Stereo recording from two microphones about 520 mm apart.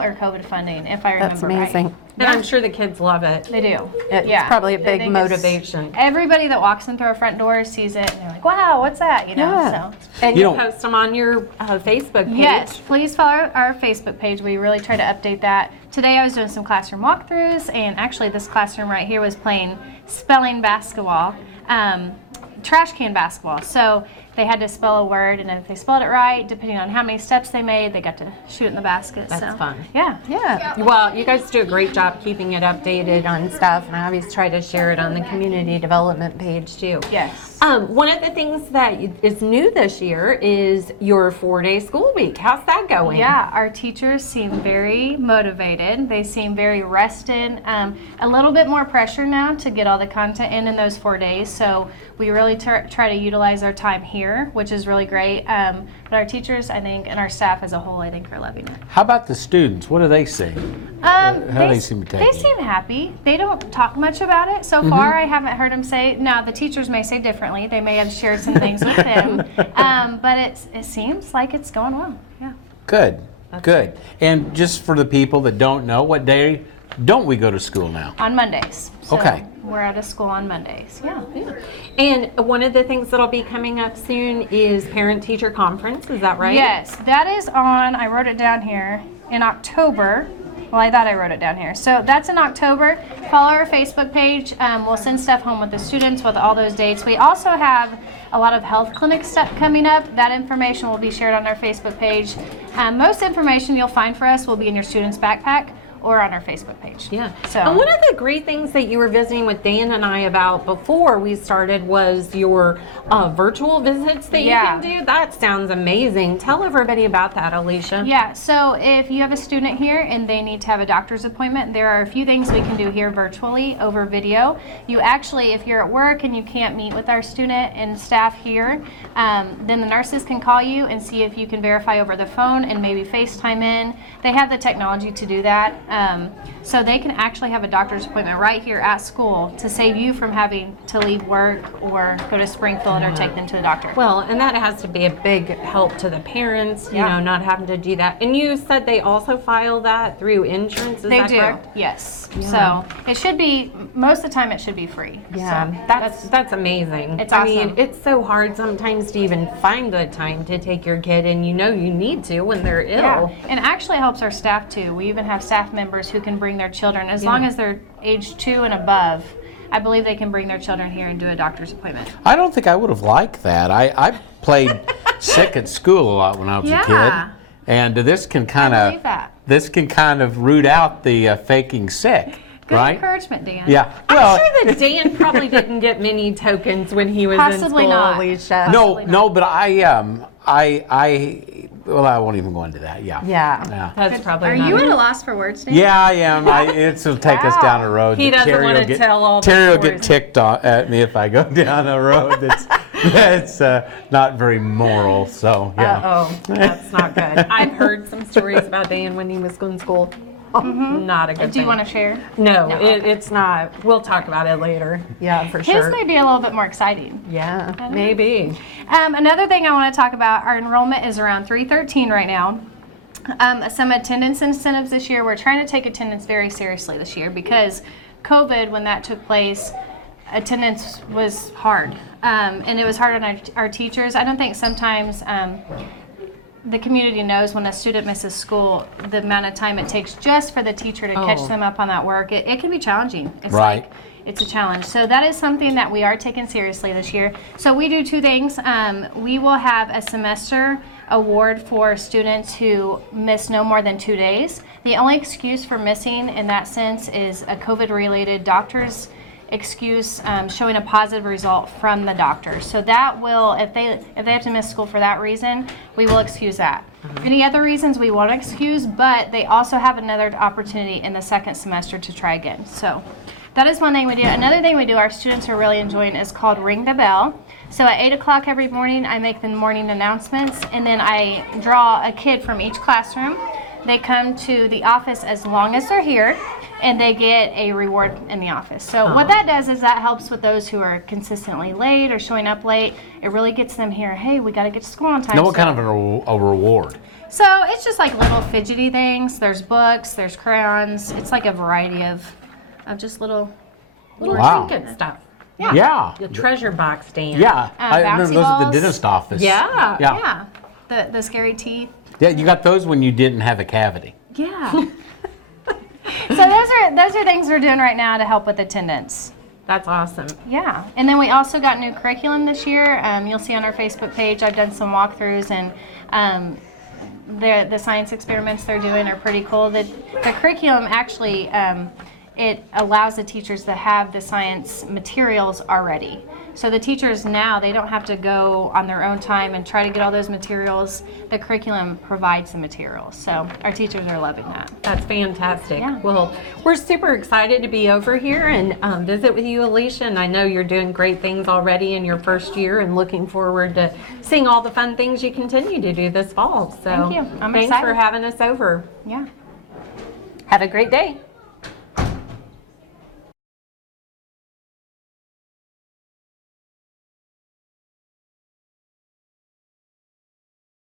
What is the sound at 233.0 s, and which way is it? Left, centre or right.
A woman's voice, right.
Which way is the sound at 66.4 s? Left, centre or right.
Right.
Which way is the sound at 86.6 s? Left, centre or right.
Right.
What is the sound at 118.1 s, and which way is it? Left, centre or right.
A woman's voice, right.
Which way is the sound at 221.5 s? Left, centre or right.
Right.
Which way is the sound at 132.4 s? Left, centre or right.
Right.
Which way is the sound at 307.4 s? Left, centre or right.
Left.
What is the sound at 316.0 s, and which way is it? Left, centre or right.
A woman's voice, right.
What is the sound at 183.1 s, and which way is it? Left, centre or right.
Speech, right.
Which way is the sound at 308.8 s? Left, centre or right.
Left.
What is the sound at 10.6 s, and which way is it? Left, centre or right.
Speech, left.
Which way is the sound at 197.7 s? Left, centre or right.
Left.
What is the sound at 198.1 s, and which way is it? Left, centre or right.
A woman's voice, left.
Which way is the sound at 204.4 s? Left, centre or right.
Left.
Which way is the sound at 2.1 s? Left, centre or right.
Left.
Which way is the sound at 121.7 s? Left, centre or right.
Right.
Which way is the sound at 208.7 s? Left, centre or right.
Left.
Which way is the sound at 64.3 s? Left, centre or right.
Right.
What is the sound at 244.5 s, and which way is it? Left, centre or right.
A woman's voice, right.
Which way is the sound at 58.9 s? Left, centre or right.
Left.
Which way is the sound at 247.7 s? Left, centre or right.
Right.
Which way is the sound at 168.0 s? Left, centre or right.
Right.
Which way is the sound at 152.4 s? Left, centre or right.
Right.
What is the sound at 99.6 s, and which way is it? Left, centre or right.
A woman's voice, right.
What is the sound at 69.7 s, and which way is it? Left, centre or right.
A woman's voice, right.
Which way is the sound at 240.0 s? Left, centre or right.
Right.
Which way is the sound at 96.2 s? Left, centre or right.
Right.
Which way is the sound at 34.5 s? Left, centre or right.
Left.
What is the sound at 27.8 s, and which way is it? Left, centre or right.
A woman's voice, right.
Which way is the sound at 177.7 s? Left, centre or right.
Left.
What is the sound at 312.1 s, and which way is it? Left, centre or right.
Speech, left.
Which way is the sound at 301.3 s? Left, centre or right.
Right.